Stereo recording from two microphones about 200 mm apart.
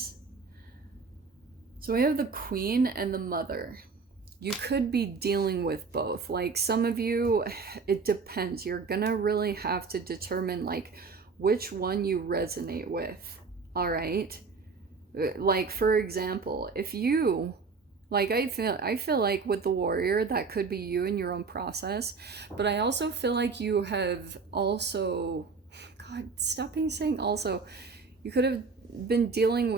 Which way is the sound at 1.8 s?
45° right (ahead or behind).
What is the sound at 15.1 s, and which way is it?
A woman's voice, 50° right (ahead or behind).